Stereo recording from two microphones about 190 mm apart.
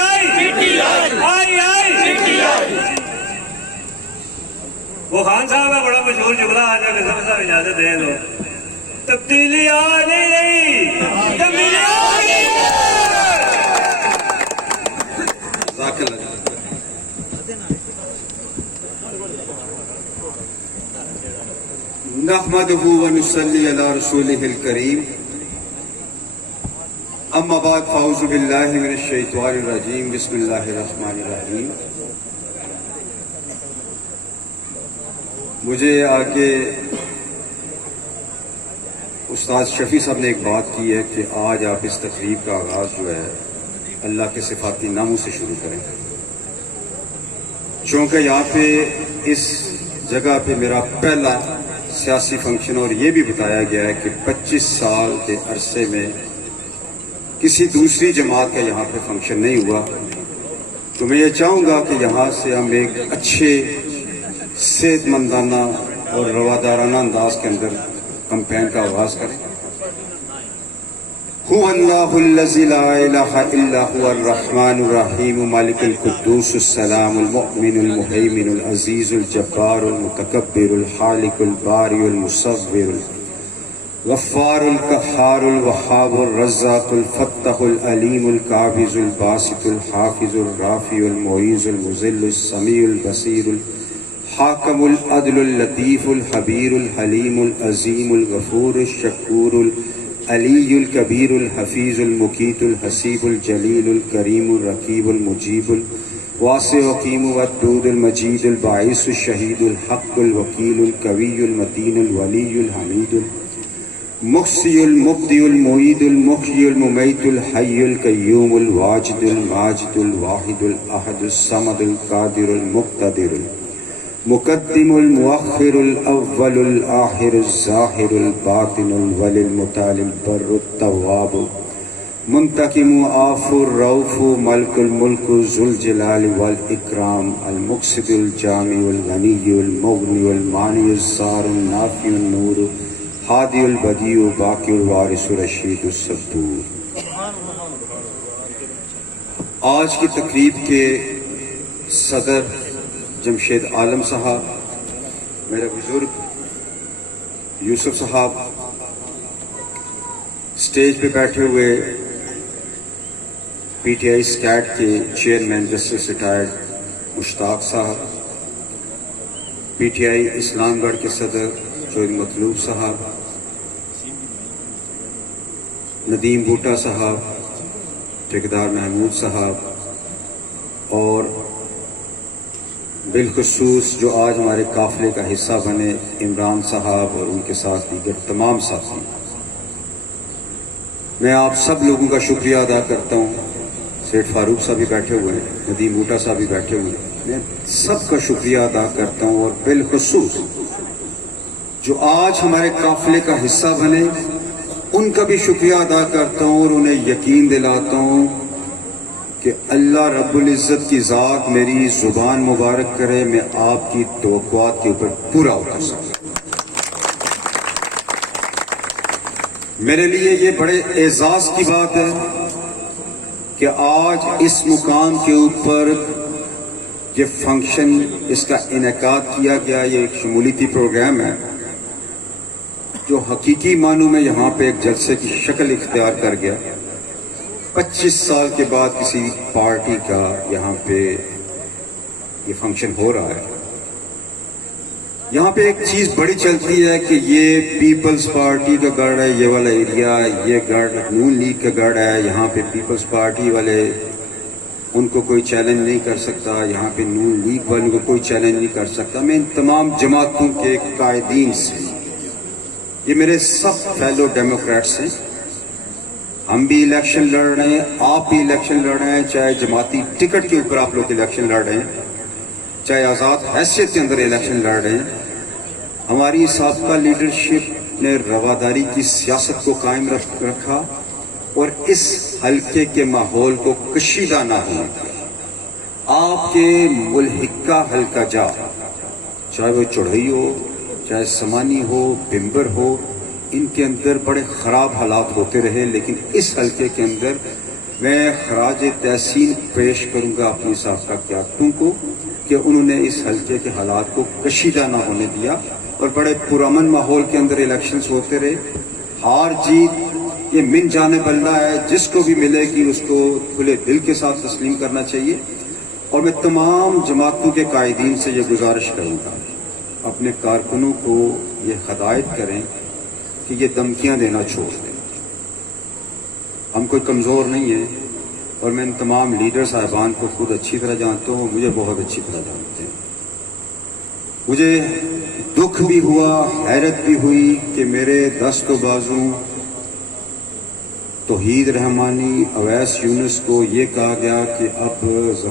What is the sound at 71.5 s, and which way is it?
Speech, 65° left (ahead or behind).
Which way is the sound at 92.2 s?
65° left (ahead or behind).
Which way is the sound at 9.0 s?
65° left (ahead or behind).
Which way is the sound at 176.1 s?
60° left (ahead or behind).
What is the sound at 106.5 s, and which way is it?
A man's voice, 65° left (ahead or behind).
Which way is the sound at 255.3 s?
60° left (ahead or behind).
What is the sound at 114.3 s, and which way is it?
A man's voice, 65° left (ahead or behind).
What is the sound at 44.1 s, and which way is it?
A man's voice, 60° left (ahead or behind).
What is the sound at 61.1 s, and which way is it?
A man's voice, 60° left (ahead or behind).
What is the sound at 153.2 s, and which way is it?
Speech, 60° left (ahead or behind).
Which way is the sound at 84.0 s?
60° left (ahead or behind).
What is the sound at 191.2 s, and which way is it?
Speech, 60° left (ahead or behind).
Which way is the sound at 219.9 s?
65° left (ahead or behind).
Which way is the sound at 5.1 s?
65° left (ahead or behind).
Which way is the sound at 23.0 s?
60° left (ahead or behind).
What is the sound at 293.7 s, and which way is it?
Speech, 60° left (ahead or behind).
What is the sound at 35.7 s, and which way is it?
A man's voice, 65° left (ahead or behind).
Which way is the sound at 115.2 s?
60° left (ahead or behind).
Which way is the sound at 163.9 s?
65° left (ahead or behind).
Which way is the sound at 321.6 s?
60° left (ahead or behind).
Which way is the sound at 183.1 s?
65° left (ahead or behind).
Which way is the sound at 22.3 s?
60° left (ahead or behind).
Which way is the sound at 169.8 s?
60° left (ahead or behind).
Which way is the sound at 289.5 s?
60° left (ahead or behind).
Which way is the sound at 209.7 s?
60° left (ahead or behind).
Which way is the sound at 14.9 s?
45° left (ahead or behind).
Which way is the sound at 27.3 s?
60° left (ahead or behind).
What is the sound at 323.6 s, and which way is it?
A man's voice, 60° left (ahead or behind).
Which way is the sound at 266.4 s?
60° left (ahead or behind).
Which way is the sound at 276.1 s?
60° left (ahead or behind).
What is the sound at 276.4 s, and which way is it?
Speech, 60° left (ahead or behind).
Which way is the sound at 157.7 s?
65° left (ahead or behind).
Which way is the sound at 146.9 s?
40° left (ahead or behind).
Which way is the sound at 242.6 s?
65° left (ahead or behind).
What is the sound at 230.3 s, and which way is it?
A man's voice, 60° left (ahead or behind).